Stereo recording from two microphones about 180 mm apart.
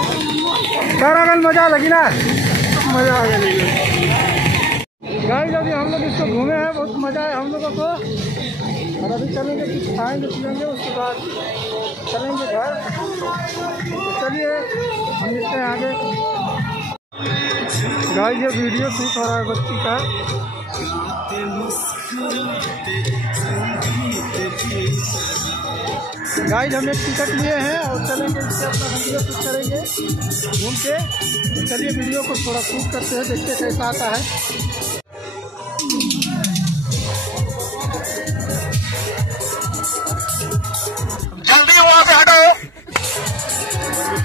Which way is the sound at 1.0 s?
15° left (ahead or behind).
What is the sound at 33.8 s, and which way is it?
Speech, 5° left (ahead or behind).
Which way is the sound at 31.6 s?
Centre (ahead or behind).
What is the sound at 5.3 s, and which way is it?
Speech, 5° left (ahead or behind).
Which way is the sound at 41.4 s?
20° left (ahead or behind).